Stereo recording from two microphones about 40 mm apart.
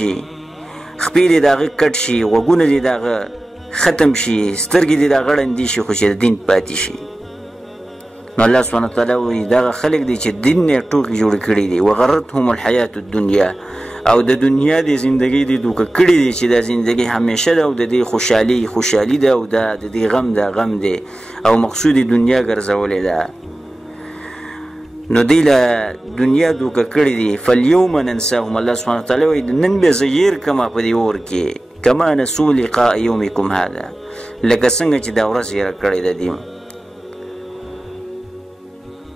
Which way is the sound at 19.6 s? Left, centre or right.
Centre.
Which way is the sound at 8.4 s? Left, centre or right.
Centre.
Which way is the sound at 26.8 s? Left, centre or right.
Centre.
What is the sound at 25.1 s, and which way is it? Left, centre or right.
Speech, centre.